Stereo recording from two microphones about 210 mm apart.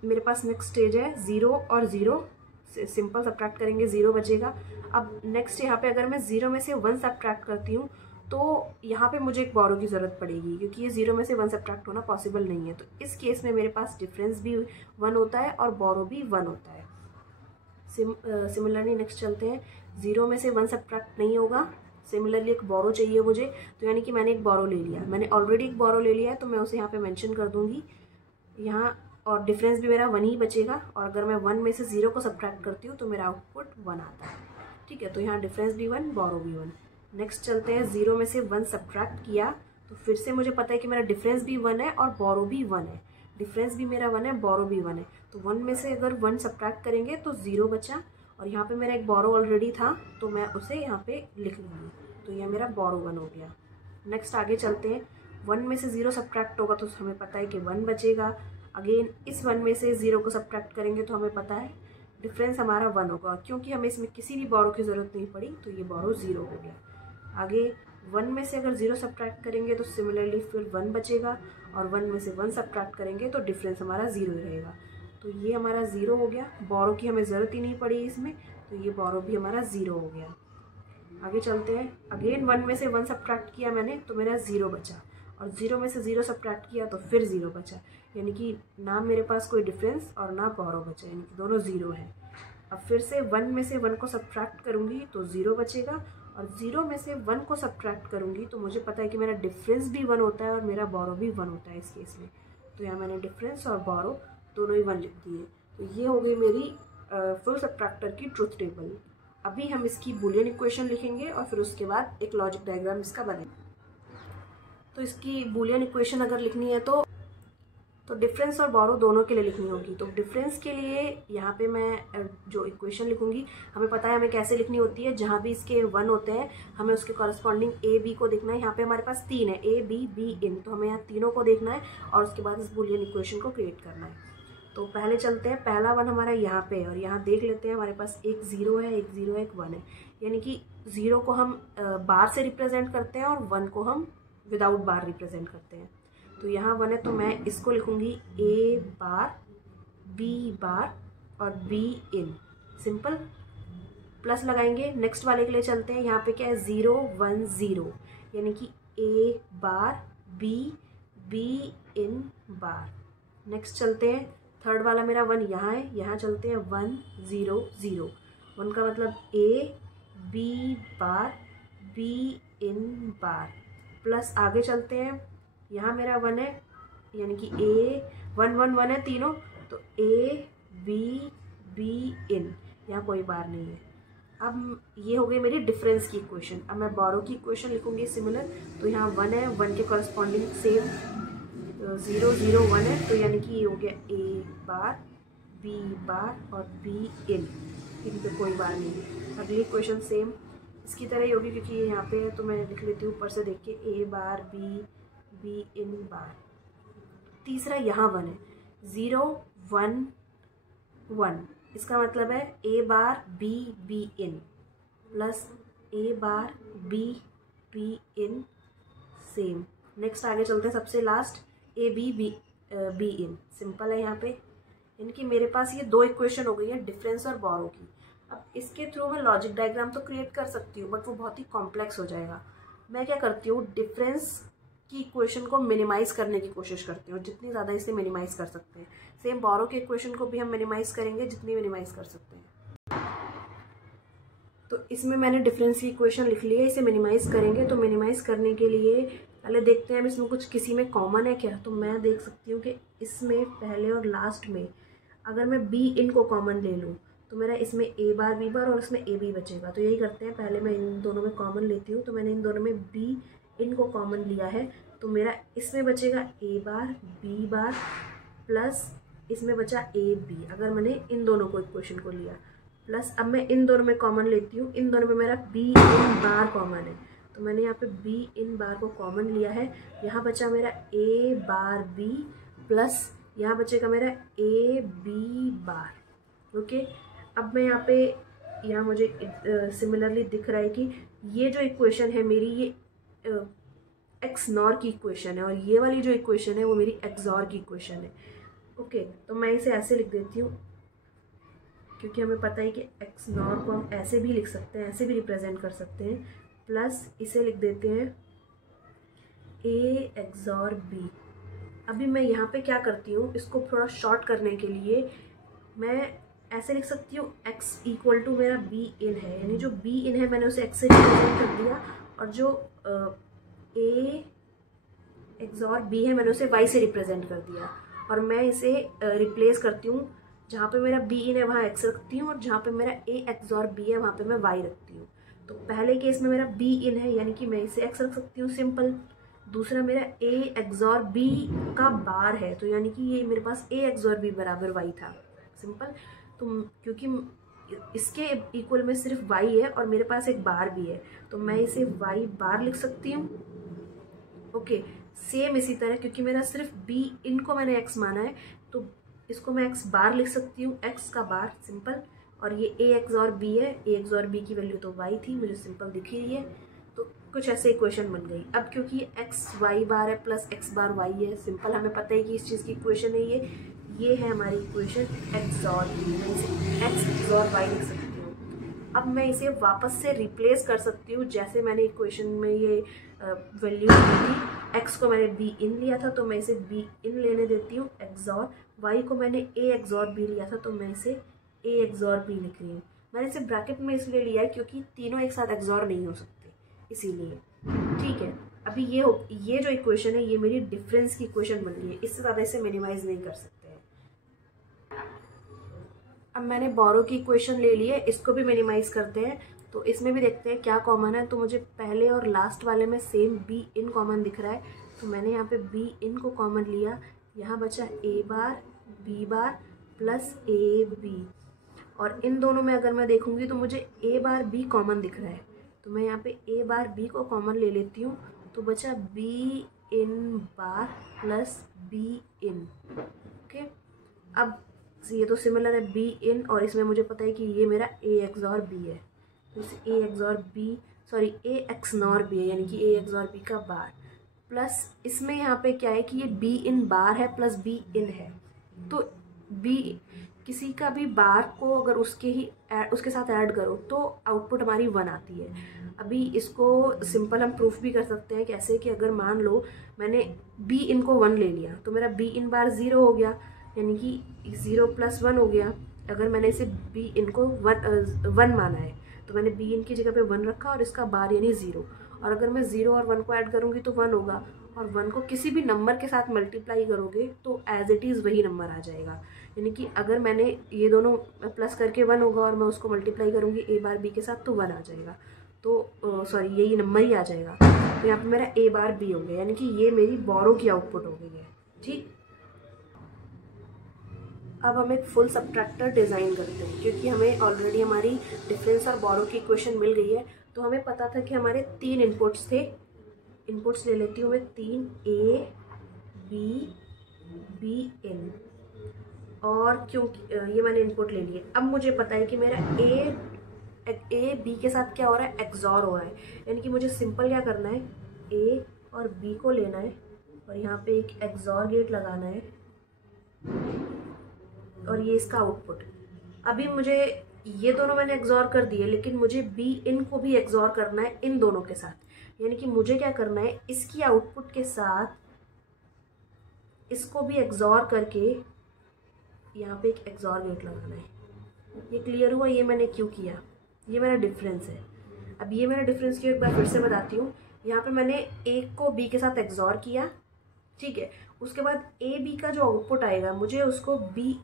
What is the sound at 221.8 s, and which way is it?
A woman's voice, 25° right (ahead or behind).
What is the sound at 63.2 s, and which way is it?
A woman's voice, 30° right (ahead or behind).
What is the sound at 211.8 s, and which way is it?
A woman's voice, 30° right (ahead or behind).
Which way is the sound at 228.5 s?
25° right (ahead or behind).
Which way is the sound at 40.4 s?
35° right (ahead or behind).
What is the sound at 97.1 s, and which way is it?
A woman's voice, 25° right (ahead or behind).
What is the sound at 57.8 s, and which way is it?
A woman's voice, 30° right (ahead or behind).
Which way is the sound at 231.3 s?
20° right (ahead or behind).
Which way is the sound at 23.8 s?
30° right (ahead or behind).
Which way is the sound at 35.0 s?
30° right (ahead or behind).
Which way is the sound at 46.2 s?
35° right (ahead or behind).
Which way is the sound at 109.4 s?
30° right (ahead or behind).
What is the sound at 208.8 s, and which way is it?
A woman's voice, 30° right (ahead or behind).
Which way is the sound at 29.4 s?
35° right (ahead or behind).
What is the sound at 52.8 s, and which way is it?
A woman's voice, 35° right (ahead or behind).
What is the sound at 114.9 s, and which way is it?
A woman's voice, 25° right (ahead or behind).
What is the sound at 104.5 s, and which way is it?
A woman's voice, 30° right (ahead or behind).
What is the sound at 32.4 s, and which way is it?
A woman's voice, 35° right (ahead or behind).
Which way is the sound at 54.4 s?
30° right (ahead or behind).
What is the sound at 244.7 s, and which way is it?
A woman's voice, 35° right (ahead or behind).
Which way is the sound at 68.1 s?
35° right (ahead or behind).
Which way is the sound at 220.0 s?
30° right (ahead or behind).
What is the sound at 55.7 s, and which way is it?
A woman's voice, 30° right (ahead or behind).